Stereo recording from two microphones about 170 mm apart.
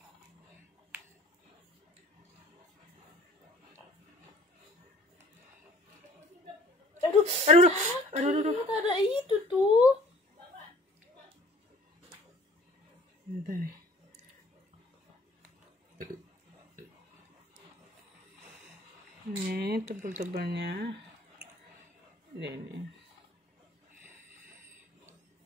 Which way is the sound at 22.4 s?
90° right.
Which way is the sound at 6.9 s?
40° right (ahead or behind).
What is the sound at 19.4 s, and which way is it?
Speech, 65° right (ahead or behind).